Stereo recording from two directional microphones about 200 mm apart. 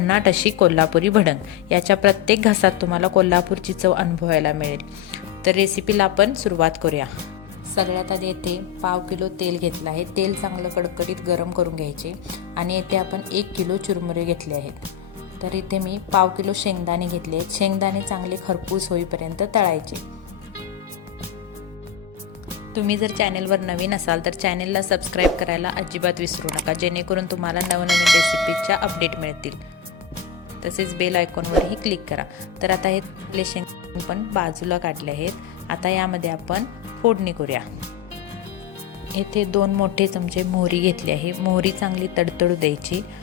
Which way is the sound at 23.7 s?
90° right.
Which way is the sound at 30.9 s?
90° right.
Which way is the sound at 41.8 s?
90° right.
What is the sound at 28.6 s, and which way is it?
A woman's voice, 90° right.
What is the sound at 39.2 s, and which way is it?
A woman's voice, 90° right.